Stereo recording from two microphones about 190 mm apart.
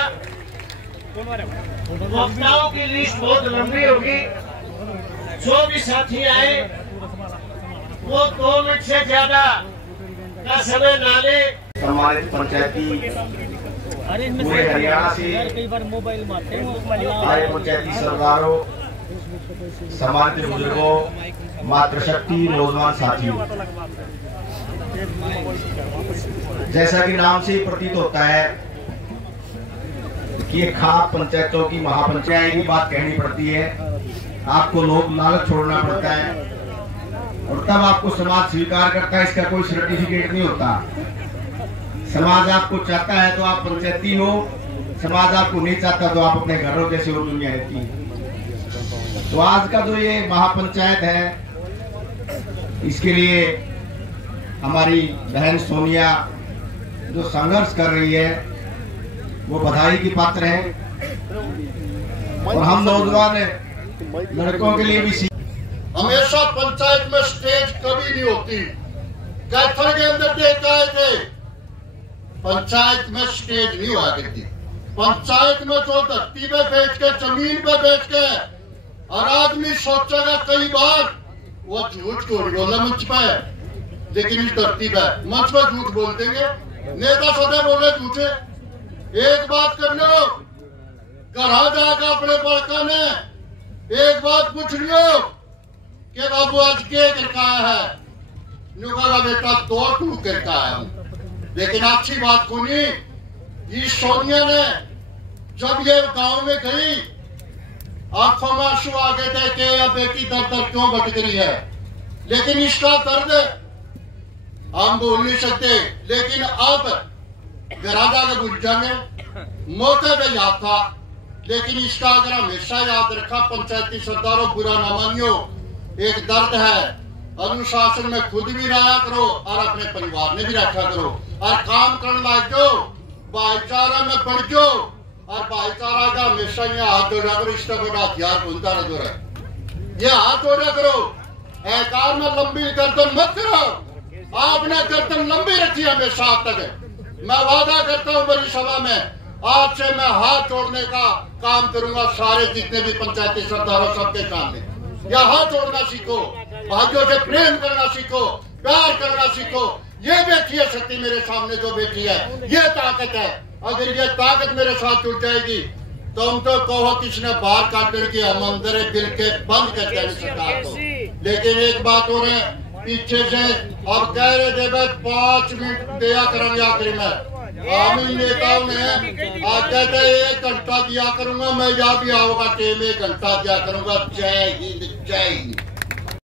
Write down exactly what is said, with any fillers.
वक्ताओं की लिस्ट बहुत लंबी होगी। जो भी साथी आए वो दो मिनट से ज्यादा का समय ना ले। सम्मानित पंचायती पूरे हरियाणा से आए पंचायती सरदारों, सम्मानित बुजुर्गों, मातृशक्ति नौजवान साथियों, जैसा कि नाम से प्रतीत होता है कि ये खाप पंचायतों की महापंचायत की बात कहनी पड़ती है। आपको लोग लालच छोड़ना पड़ता है और तब आपको समाज स्वीकार करता है। इसका कोई सर्टिफिकेट नहीं होता। समाज आपको चाहता है तो आप पंचायती हो, समाज आपको नहीं चाहता तो आप अपने घरों जैसे और दुनिया रहती है। तो आज का जो ये महापंचायत है, इसके लिए हमारी बहन सोनिया जो संघर्ष कर रही है वो बधाई की पात्र है। और हम नौजवान लड़कों के लिए भी हमेशा पंचायत में स्टेज कभी नहीं होती। कैथल के अंदर देखा है पंचायत में स्टेज नहीं हुआ करती। पंचायत में जो धरती पे बैठ के, जमीन पे बैठ के और आदमी सोचेगा कई बार वो झूठ को बोला मंच पे, लेकिन इस धरती पे मंच पे झूठ बोल देंगे। नेता सदा बोले झूठे। एक बात कर लो, कहा जाएगा अपने बड़का ने, एक बात पूछ लियो कि बाबू आज के करका है, नुका बेटा दो टू करका है। लेकिन अच्छी बात को नहीं, ये सोनिया ने जब ये गांव में गई, आंखों में आंसू आगे थे कि यह बेटी दर दर क्यों भटक रही है, लेकिन इसका दर्द हम बोल नहीं सकते। लेकिन अब गराजा के गुज्जा में मौके पे याद था, लेकिन इसका अगर हमेशा याद रखा, पंचायती सरदारों बुरा ना मानियो, एक दर्द है। अनुशासन में खुद भी रहा करो और अपने परिवार में भी रखा करो और काम करने लग जाओ, भाईचारा में बढ़ जाओ। और भाईचारा का हमेशा ये हाथ जोड़ा करो, इसका बड़ा हथियार बोलता रहो है, ये हाथ जोड़ा करो। एकार में लंबी गर्दन मत करो, आपने गर्दन लंबी रखी हमेशा आज तक। मैं वादा करता हूँ बड़ी सभा में, आज से मैं हाथ जोड़ने का काम करूंगा सारे जितने भी पंचायती सरदारों सबके सामने। या हाथ जोड़ना सीखो, भाइयों से प्रेम करना सीखो, प्यार करना सीखो। ये बैठी है शक्ति मेरे सामने जो बैठी है, ये ताकत है। अगर ये ताकत मेरे साथ जुड़ जाएगी तो हम तो कहो किसने बाहर काटने की, हम अंदर दिल के बंद कर देंगे सरकार को। लेकिन एक बात हो रही है पीछे से, अब कह रहे थे भाई पांच मिनट दिया करेंगे आखिरी में। आम नेताओं ने आज कहते एक घंटा दिया करूंगा मैं, या भी आओगा टेम एक घंटा दिया करूंगा। जय हिंद, जय हिंद।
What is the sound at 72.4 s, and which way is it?
A man's voice, 25° right (ahead or behind).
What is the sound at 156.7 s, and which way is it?
A man's voice, 25° right (ahead or behind).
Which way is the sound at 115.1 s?
25° right (ahead or behind).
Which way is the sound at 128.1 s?
25° right (ahead or behind).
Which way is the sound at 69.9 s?
25° right (ahead or behind).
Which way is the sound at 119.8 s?
25° right (ahead or behind).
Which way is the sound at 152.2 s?
25° right (ahead or behind).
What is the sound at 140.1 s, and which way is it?
A man's voice, 25° right (ahead or behind).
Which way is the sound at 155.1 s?
25° right (ahead or behind).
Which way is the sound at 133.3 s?
25° right (ahead or behind).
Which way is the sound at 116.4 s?
25° right (ahead or behind).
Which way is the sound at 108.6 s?
25° right (ahead or behind).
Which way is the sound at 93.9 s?
25° right (ahead or behind).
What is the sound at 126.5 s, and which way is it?
A man's voice, 25° right (ahead or behind).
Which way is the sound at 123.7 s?
25° right (ahead or behind).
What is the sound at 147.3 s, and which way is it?
A man's voice, 25° right (ahead or behind).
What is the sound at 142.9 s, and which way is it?
A man's voice, 25° right (ahead or behind).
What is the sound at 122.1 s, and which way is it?
A man's voice, 25° right (ahead or behind).